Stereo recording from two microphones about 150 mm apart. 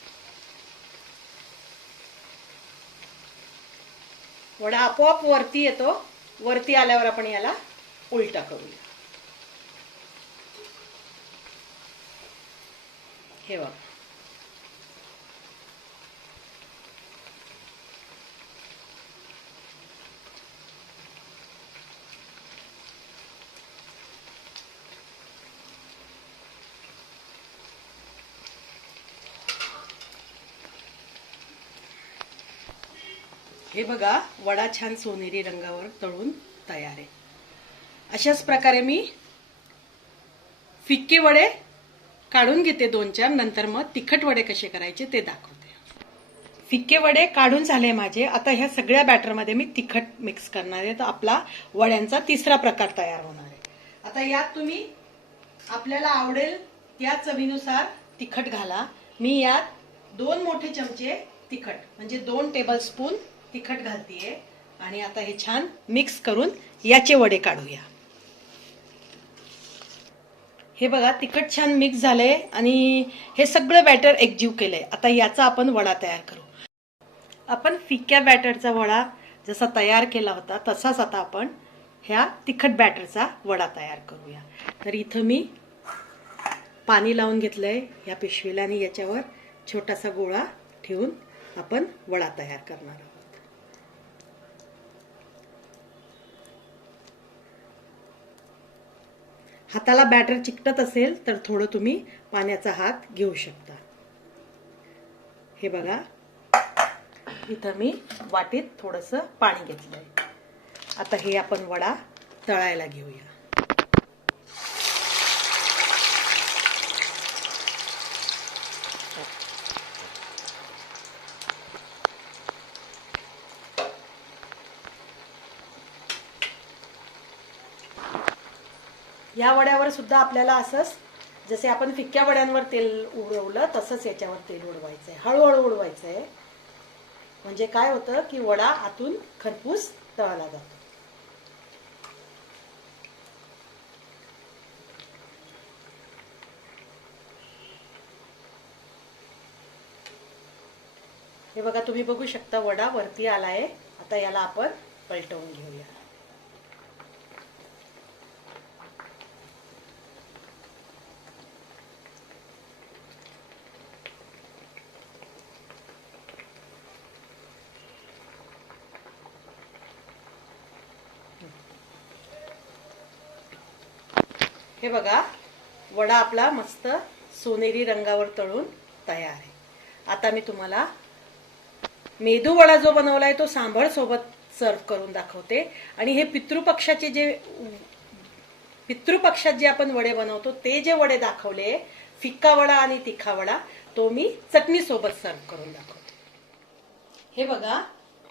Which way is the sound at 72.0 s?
45° left (ahead or behind).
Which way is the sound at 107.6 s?
90° left.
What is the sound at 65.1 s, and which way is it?
A woman's voice, 55° left (ahead or behind).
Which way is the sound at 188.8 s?
90° left.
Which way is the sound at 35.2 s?
90° left.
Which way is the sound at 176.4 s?
90° left.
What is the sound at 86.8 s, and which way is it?
A woman's voice, 75° left (ahead or behind).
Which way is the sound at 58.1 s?
60° left (ahead or behind).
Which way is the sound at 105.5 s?
90° left.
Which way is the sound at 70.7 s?
75° left (ahead or behind).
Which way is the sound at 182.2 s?
90° left.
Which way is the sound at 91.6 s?
90° left.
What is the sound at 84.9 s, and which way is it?
A woman's voice, 75° left (ahead or behind).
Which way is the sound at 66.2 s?
45° left (ahead or behind).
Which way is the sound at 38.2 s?
90° left.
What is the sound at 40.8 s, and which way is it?
A woman's voice, 90° left.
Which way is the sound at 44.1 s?
85° left.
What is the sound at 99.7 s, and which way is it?
Speech, 90° left.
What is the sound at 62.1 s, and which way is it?
Speech, 70° left (ahead or behind).